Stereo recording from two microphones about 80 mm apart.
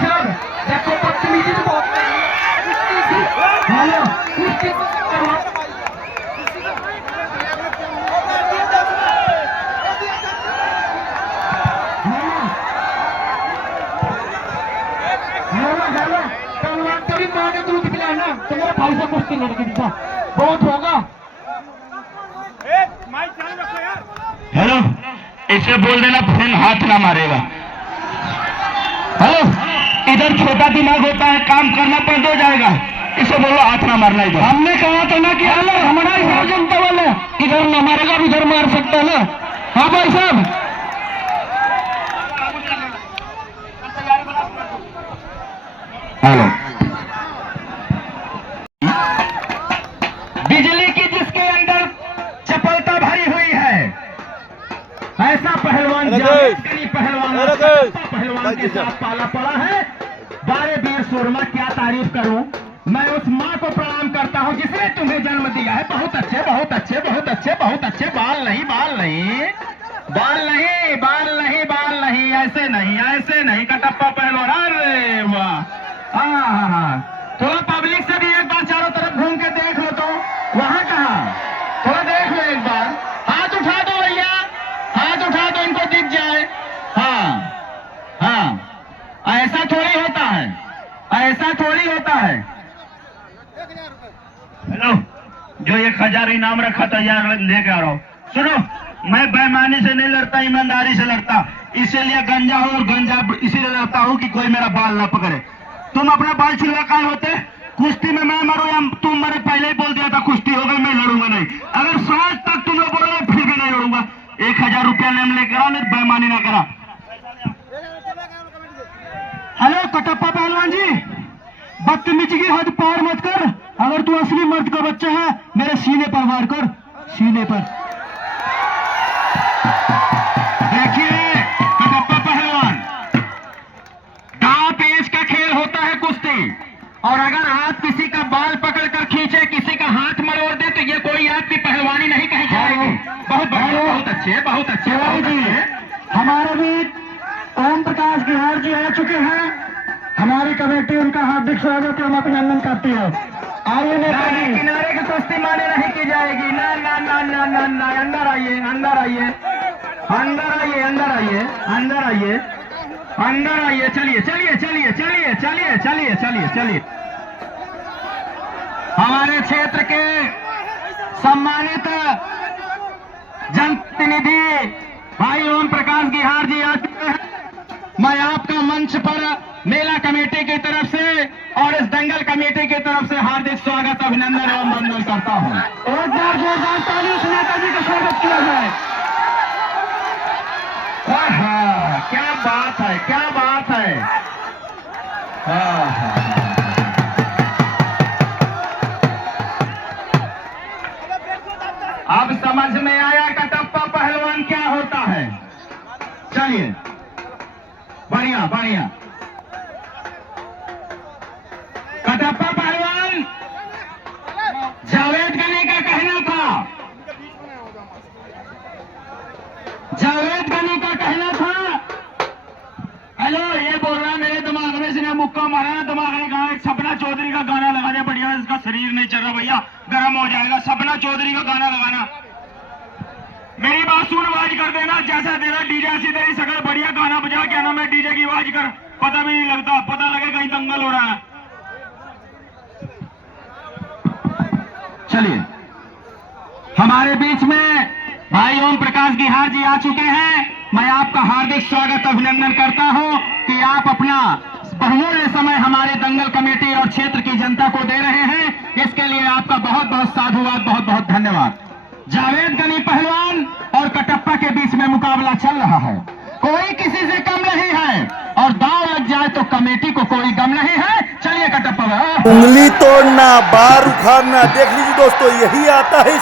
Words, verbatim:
बहुत होगा। हेलो, इसे बोल देना फोन हाथ ना मारेगा। हेलो, इधर छोटा दिमाग होता है, काम करना बंद हो जाएगा। इसे बोलो हाथ ना मारना। इधर हमने कहा था ना कि हेलो हमारा हिसाब जनता वाला इधर ना मारेगा, इधर मार सकता है ना। हाँ भाई साहब, हेलो, बिजली की जिसके अंदर चपलता भरी हुई है, ऐसा पहलवान पहलवान पहलवान के साथ पाला पड़ा है। बारे वीर सूरमा, क्या तारीफ करूं। मैं उस माँ को प्रणाम करता हूं जिसने तुम्हें जन्म दिया है। बहुत अच्छे बहुत अच्छे बहुत अच्छे बहुत अच्छे। बाल नहीं बाल नहीं बाल नहीं बाल नहीं बाल नहीं ऐसे नहीं ऐसे नहीं कटप्पा पहलवान। अरे वाह, हाँ हाँ। थोड़ा पब्लिक से भी एक बार चारों तरफ घूम के देख लो। तो वहां कहा, थोड़ा देख लो एक बार। हाथ उठा दो भैया, हाथ उठा दो, इनको दिख जाए। हाँ हाँ, ऐसा थोड़ी होता है, ऐसा थोड़ी होता है। हेलो, जो एक हजार इनाम रखा था यार लेके आ रहा हूँ। सुनो, मैं बेईमानी से नहीं लड़ता, ईमानदारी से लड़ता। इसीलिए गंजा हूँ और गंजा इसीलिए लड़ता हूँ कि कोई मेरा बाल ना पकड़े। तुम अपना बाल छुलवा काय होते? कुश्ती में मैं मरूं या तुम मरे, पहले ही बोल दिया था कुश्ती होगा, मैं लड़ूंगा नहीं। अगर सांस तक तुम लोग बोलोगे फिर भी नहीं लड़ूंगा। एक हजार रुपया नेम लेकर आ, नहीं बेईमानी ना करा। हेलो कटप्पा पहलवान जी, बदतमीजी की हद पार मत कर। अगर तू असली मर्द का बच्चा है, मेरे सीने पर वार कर, सीने पर। देखिए कटप्पा पहलवान, दांव पेच का खेल होता है कुश्ती। और अगर आप किसी का बाल पकड़कर खींचे, किसी का हाथ मरोड़ दे, तो ये कोई आपकी पहलवानी नहीं कही जाएगी। बहुत बहुत अच्छे बहुत अच्छे जी। हमारे भी ओम प्रकाश बिहार जी आ चुके हैं। हमारी कमेटी उनका हार्दिक स्वागत एवं अभिनंदन करती है। आइए नेताजी, किनारे की कुश्ती माने नहीं की जाएगी। ना ना ना ना ना ना, अंदर आइए अंदर आइए अंदर आइए अंदर आइए अंदर आइए अंदर आइए। चलिए चलिए चलिए चलिए चलिए चलिए चलिए चलिए। हमारे क्षेत्र के सम्मानित जनप्रतिनिधि भाई ओम प्रकाश बिहार जी आ चुके हैं। मैं आपका मंच पर मेला कमेटी की तरफ से और इस दंगल कमेटी की तरफ से हार्दिक स्वागत, अभिनंदन एवं वंदन करता हूं। एक बार जोरदार ताली से नेताजी का स्वागत किया जाए। क्या बात है, क्या बात है। अब समझ में आया कटप्पा पहलवान क्या होता है। चलिए, बढ़िया बढ़िया। कटप्पा पहलवान, जावेद गनी का कहना था, जावेद गनी का कहना था। हेलो, ये बोल रहा है मेरे दिमाग में इसने मुक्का मारा है। दिमाग ने कहा सपना चौधरी का गाना लगा दे, बढ़िया, इसका शरीर नहीं चल रहा भैया, गर्म हो जाएगा। सपना चौधरी का गाना लगाना। मेरी बात सुन, आवाज कर देना जैसा दे रहा डीजे, ऐसी तेरी सकल बढ़िया गाना बजा। क्या नाम है डीजे की आवाज कर, पता भी नहीं लगता, पता लगे कहीं दंगल हो रहा है। चलिए, हमारे बीच में भाई ओम प्रकाश बिहार जी आ चुके हैं। मैं आपका हार्दिक स्वागत अभिनंदन करता हूं कि आप अपना बहुमूल्य समय हमारे दंगल कमेटी और क्षेत्र की जनता को दे रहे हैं। इसके लिए आपका बहुत बहुत साधुवाद, बहुत बहुत धन्यवाद। जावेद गनी पहलवान और कटप्पा के बीच में मुकाबला चल रहा है। कोई किसी से कम नहीं है और दांव लग जाए तो कमेटी को कोई गम नहीं है। चलिए कटप्पा, उंगली तोड़ना, बार उखाड़ना, देख लीजिए दोस्तों, यही आता है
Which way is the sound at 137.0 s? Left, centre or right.
Left.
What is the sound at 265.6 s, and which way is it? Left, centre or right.
Speech, centre.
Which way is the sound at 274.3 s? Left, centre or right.
Right.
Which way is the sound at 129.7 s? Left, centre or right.
Centre.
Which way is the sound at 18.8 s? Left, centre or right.
Centre.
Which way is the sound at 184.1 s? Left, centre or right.
Left.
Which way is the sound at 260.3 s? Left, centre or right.
Left.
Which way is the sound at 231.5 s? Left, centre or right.
Left.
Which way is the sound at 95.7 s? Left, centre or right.
Centre.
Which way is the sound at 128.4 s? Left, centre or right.
Centre.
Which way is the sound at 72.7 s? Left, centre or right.
Left.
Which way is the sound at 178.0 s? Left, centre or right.
Centre.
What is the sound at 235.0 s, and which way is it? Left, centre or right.
A man's voice, left.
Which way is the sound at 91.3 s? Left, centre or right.
Left.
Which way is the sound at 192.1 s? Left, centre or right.
Centre.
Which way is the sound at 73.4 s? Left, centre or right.
Left.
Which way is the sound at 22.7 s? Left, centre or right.
Left.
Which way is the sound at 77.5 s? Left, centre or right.
Centre.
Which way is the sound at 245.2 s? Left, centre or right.
Left.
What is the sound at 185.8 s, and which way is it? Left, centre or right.
Music, left.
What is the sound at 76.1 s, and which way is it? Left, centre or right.
A man's voice, left.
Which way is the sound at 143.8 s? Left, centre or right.
Centre.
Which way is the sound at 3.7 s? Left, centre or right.
Centre.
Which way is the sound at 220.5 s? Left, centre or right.
Right.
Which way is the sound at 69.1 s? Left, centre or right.
Centre.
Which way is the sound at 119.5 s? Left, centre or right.
Left.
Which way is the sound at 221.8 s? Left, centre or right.
Centre.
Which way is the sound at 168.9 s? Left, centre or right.
Left.